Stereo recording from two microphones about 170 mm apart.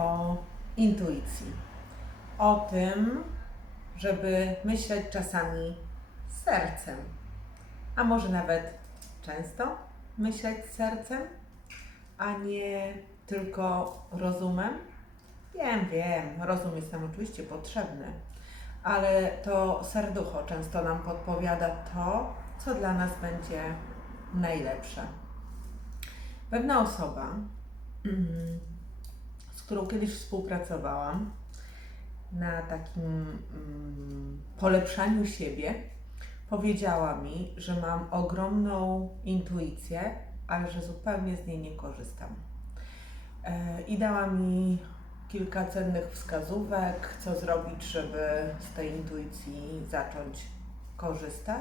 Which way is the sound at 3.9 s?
30° right (ahead or behind).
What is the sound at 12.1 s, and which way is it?
Speech, 30° right (ahead or behind).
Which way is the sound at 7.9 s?
30° right (ahead or behind).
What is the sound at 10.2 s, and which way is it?
Speech, 25° right (ahead or behind).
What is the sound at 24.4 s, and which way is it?
Speech, 30° right (ahead or behind).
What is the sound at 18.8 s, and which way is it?
Speech, 25° right (ahead or behind).